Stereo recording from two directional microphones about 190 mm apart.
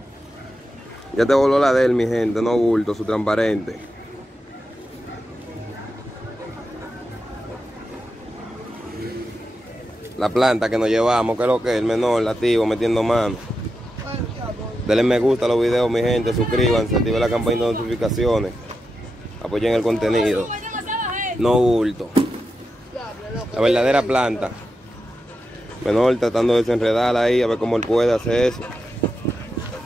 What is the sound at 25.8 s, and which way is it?
Speech, centre (ahead or behind).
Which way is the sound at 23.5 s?
5° right (ahead or behind).